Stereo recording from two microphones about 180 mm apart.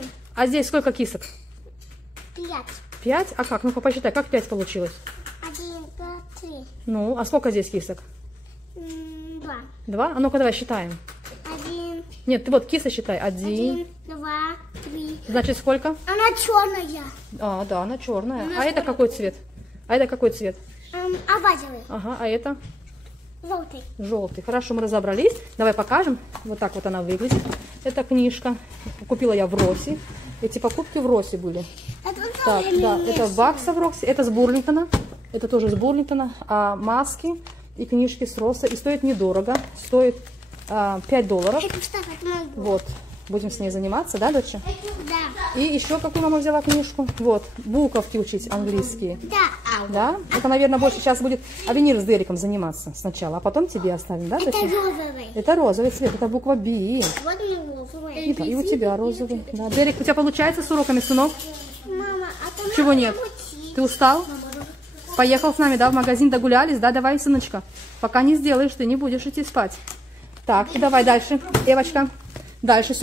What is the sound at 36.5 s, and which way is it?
Speech, 10° right (ahead or behind).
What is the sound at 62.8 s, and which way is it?
Speech, 10° right (ahead or behind).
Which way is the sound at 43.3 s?
15° right (ahead or behind).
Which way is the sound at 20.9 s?
15° left (ahead or behind).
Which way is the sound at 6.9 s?
10° right (ahead or behind).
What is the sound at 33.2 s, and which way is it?
Speech, 15° right (ahead or behind).